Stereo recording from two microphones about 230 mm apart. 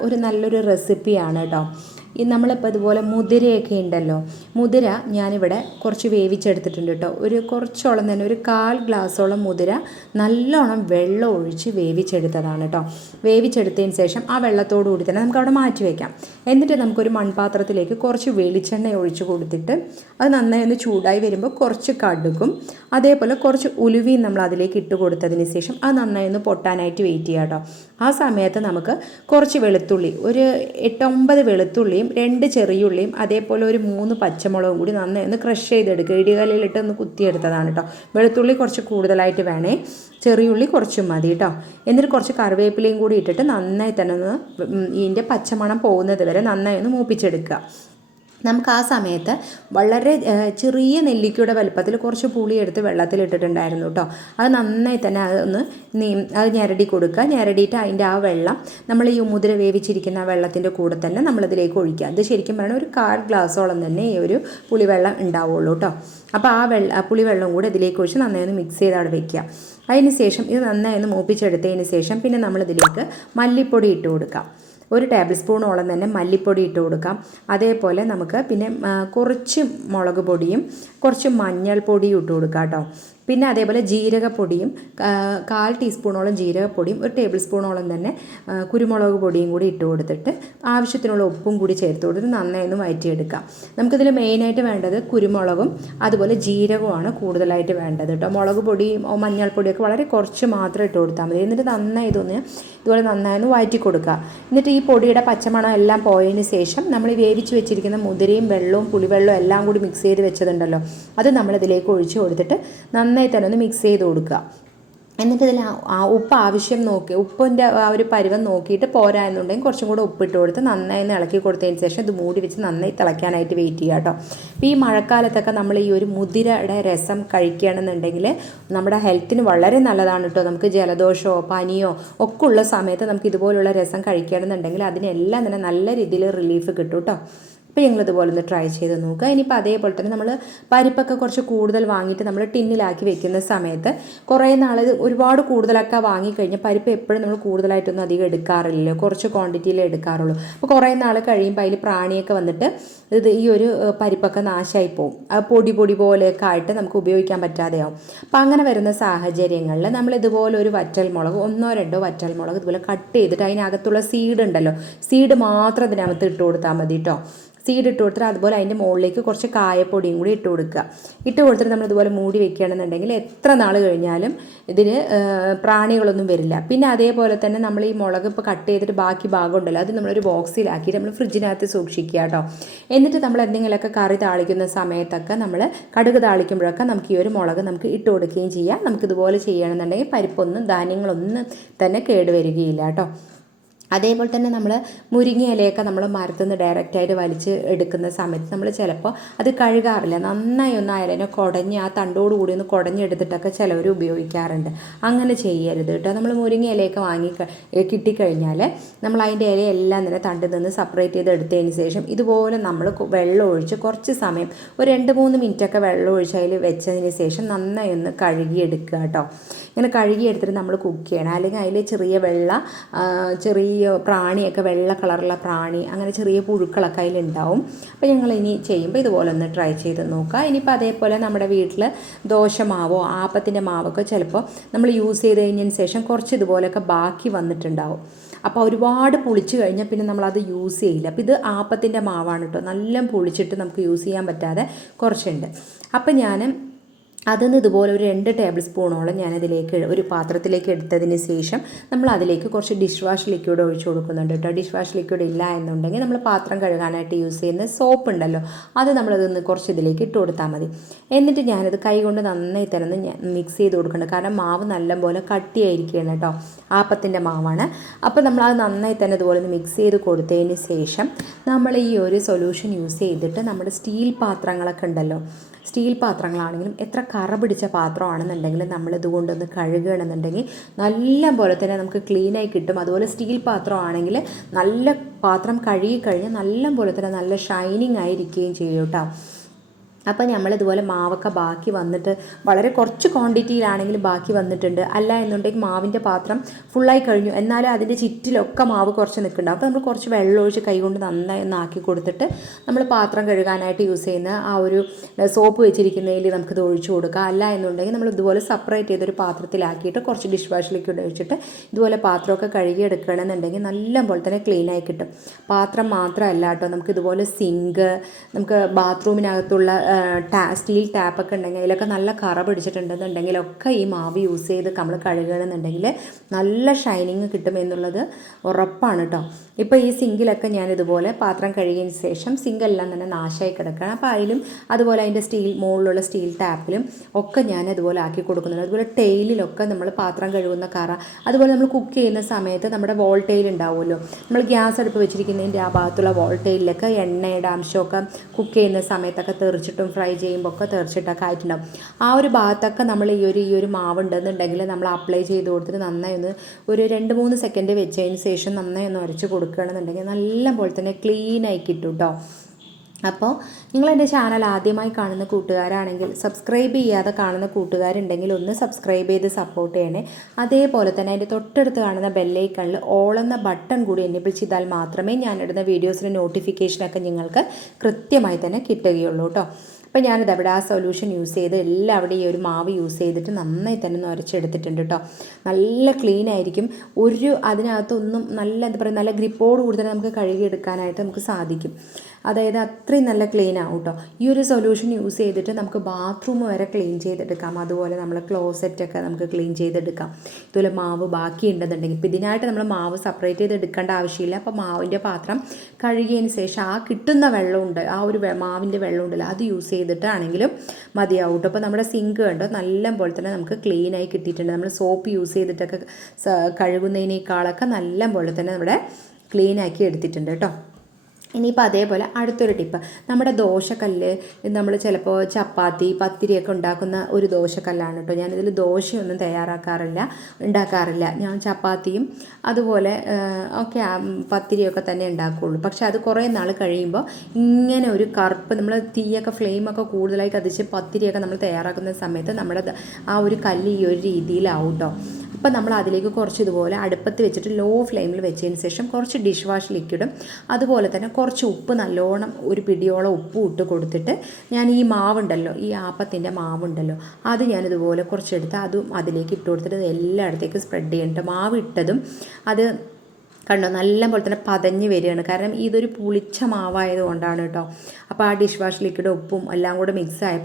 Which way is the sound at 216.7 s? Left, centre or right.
Centre.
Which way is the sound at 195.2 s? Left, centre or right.
Centre.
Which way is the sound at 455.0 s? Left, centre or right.
Centre.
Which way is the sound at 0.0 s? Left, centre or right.
Centre.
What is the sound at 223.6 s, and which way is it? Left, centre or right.
A woman's voice, centre.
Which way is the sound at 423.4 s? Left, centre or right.
Centre.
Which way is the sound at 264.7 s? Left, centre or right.
Centre.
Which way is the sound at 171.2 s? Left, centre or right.
Centre.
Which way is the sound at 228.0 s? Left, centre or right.
Centre.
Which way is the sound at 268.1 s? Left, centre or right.
Centre.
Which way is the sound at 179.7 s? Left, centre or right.
Centre.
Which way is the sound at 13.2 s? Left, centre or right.
Centre.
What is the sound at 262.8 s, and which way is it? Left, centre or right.
A woman's voice, centre.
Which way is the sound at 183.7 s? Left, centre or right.
Centre.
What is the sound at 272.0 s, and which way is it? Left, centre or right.
A woman's voice, centre.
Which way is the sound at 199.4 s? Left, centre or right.
Centre.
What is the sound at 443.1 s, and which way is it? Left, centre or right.
A woman's voice, centre.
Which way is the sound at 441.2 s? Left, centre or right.
Centre.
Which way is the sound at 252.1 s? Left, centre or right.
Centre.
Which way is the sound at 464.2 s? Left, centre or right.
Centre.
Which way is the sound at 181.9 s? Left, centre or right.
Centre.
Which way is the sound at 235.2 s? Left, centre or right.
Centre.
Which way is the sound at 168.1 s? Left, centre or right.
Centre.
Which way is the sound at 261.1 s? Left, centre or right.
Centre.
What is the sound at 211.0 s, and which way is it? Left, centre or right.
A woman's voice, centre.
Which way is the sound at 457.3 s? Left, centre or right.
Centre.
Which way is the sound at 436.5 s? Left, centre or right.
Centre.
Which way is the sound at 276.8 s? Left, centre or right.
Centre.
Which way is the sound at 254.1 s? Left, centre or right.
Centre.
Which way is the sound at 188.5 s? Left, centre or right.
Centre.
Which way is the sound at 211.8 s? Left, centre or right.
Centre.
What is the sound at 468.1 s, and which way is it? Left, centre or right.
A woman's voice, centre.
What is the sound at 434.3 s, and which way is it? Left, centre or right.
A woman's voice, centre.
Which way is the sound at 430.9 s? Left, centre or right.
Centre.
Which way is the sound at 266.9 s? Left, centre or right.
Right.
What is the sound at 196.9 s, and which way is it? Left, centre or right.
A woman's voice, centre.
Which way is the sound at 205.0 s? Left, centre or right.
Centre.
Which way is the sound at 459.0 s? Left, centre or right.
Centre.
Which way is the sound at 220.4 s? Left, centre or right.
Right.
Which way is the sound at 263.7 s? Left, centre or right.
Right.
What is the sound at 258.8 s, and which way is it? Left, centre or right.
A woman's voice, centre.